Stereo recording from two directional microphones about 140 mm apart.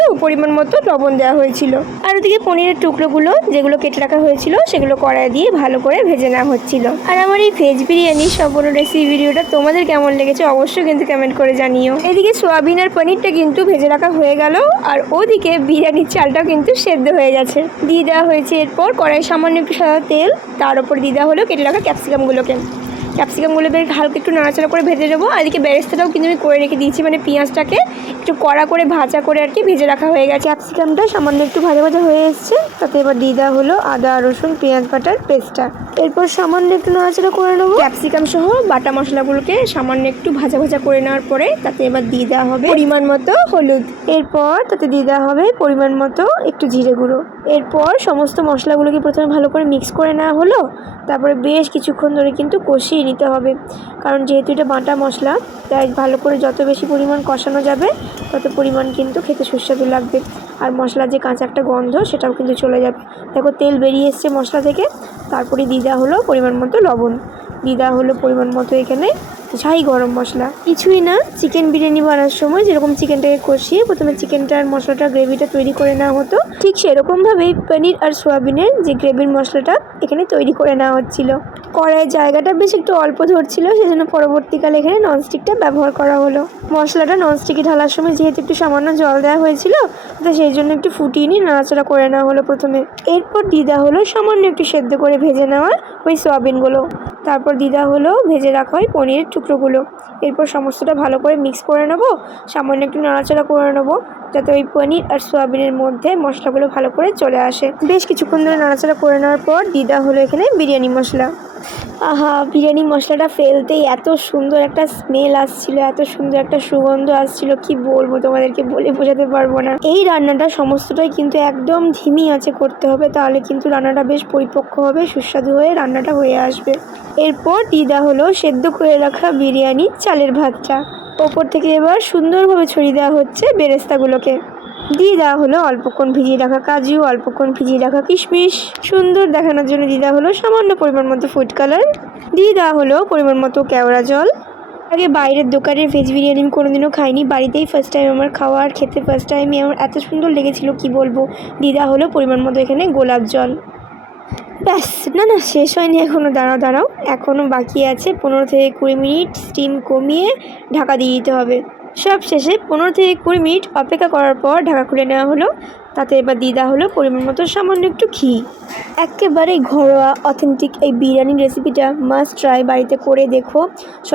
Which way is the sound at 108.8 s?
15° right (ahead or behind).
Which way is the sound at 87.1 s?
15° right (ahead or behind).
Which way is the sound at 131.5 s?
25° right (ahead or behind).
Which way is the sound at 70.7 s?
20° right (ahead or behind).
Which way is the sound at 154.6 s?
20° right (ahead or behind).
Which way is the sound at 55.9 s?
5° right (ahead or behind).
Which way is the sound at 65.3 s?
10° right (ahead or behind).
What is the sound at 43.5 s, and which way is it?
Speech, 25° right (ahead or behind).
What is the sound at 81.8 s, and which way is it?
A woman's voice, 25° right (ahead or behind).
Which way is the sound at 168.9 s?
25° right (ahead or behind).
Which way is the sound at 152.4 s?
10° right (ahead or behind).